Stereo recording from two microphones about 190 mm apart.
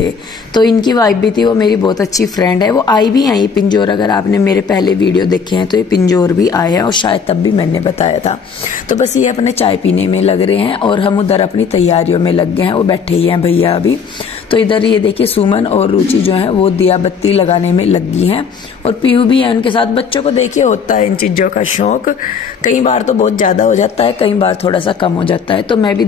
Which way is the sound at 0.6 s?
20° left (ahead or behind).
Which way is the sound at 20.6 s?
40° left (ahead or behind).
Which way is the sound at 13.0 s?
30° left (ahead or behind).